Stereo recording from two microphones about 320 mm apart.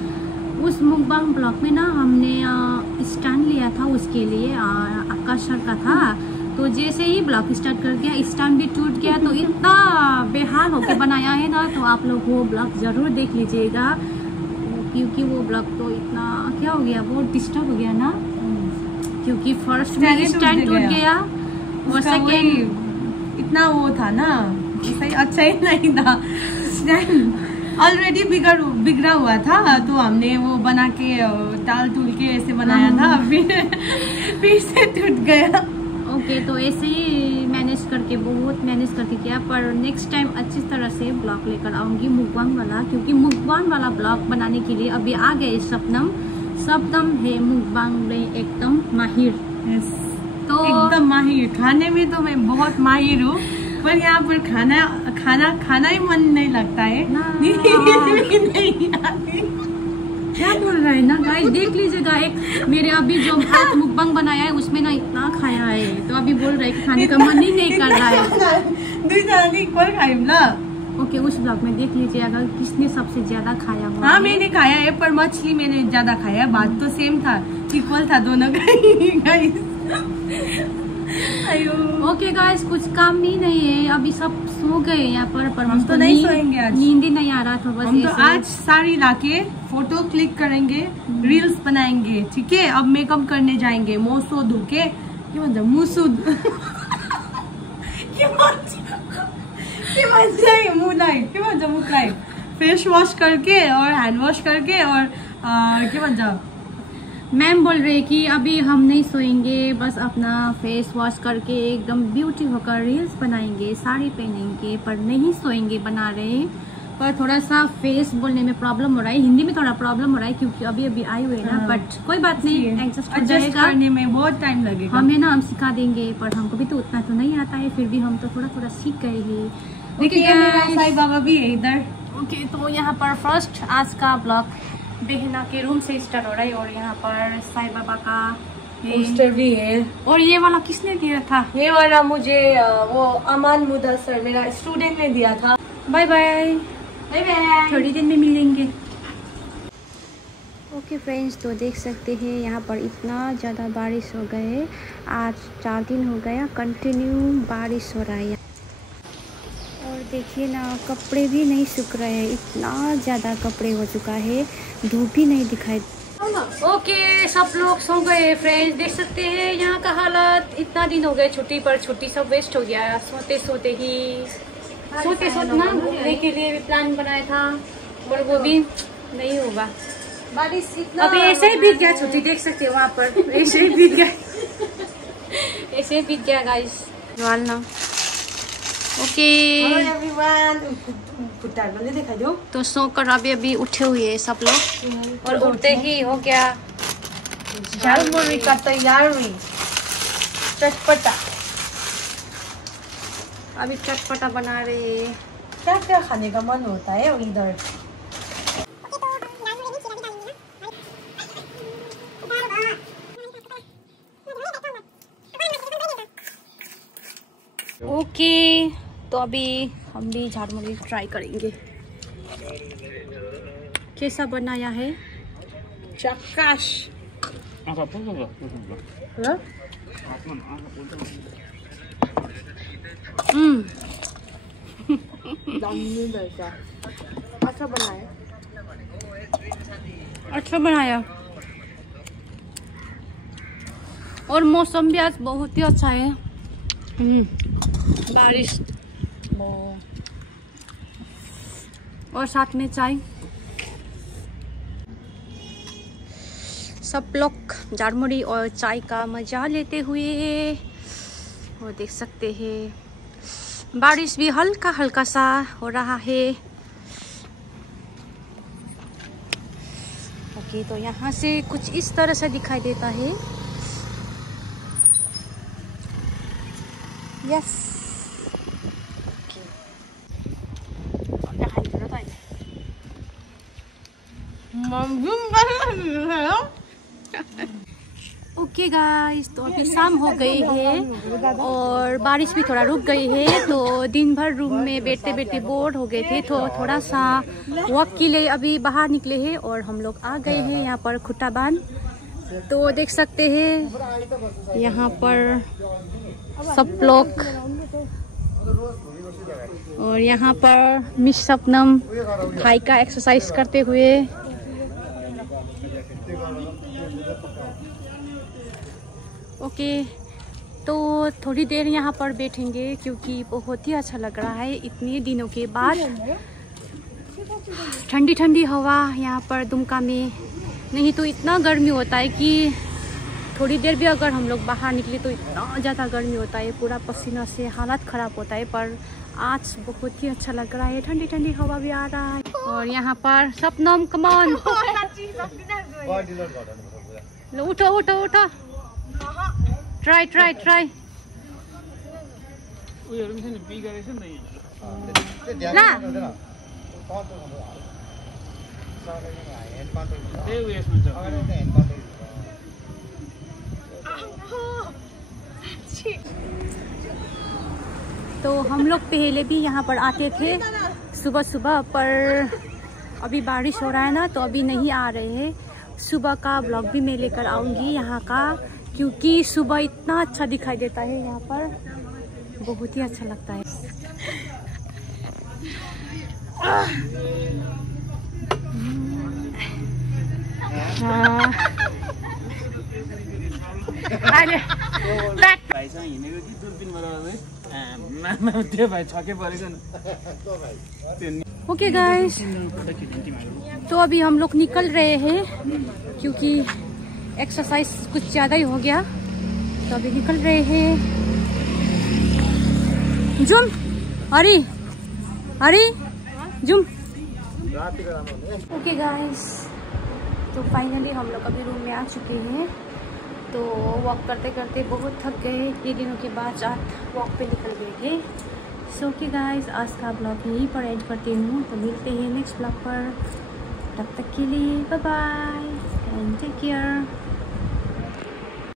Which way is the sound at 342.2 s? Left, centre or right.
Centre.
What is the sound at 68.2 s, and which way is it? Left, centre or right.
A woman's voice, centre.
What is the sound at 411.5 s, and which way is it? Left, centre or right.
Vehicle, left.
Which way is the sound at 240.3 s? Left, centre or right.
Centre.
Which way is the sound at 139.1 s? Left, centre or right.
Centre.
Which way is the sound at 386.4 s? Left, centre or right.
Centre.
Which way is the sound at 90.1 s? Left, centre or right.
Centre.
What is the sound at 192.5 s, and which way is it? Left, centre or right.
Speech, centre.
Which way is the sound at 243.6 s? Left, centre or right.
Centre.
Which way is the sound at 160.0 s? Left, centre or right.
Centre.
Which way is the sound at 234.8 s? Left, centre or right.
Centre.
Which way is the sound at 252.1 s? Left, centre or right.
Centre.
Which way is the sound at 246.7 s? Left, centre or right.
Centre.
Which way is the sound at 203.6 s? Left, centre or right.
Centre.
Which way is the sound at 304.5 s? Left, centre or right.
Left.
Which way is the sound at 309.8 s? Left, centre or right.
Left.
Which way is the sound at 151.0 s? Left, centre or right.
Centre.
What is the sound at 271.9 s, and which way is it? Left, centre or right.
Speech, centre.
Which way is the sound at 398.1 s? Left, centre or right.
Centre.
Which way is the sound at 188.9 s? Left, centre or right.
Centre.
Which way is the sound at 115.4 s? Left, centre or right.
Centre.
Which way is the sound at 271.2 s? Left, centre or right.
Right.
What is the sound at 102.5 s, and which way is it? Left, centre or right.
A woman's voice, centre.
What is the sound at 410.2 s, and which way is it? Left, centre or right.
Speech, left.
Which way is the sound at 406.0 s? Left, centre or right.
Left.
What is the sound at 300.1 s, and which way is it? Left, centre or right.
Speech, centre.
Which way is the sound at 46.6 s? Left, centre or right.
Centre.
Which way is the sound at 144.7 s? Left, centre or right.
Centre.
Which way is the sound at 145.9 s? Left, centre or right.
Centre.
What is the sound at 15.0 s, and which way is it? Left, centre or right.
A woman's voice, centre.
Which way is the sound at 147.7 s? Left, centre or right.
Centre.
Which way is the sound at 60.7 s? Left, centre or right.
Centre.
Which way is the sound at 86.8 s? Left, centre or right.
Centre.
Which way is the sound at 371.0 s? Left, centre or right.
Centre.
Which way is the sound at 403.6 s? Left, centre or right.
Centre.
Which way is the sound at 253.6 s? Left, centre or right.
Left.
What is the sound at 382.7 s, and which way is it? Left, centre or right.
A woman's voice, centre.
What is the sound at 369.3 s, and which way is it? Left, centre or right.
A woman's voice, centre.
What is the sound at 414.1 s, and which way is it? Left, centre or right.
Speech, centre.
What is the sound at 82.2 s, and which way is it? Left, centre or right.
A woman's voice, centre.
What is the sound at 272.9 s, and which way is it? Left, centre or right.
Vehicle, centre.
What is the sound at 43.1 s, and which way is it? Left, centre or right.
A woman's voice, centre.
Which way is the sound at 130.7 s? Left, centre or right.
Centre.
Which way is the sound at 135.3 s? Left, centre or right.
Centre.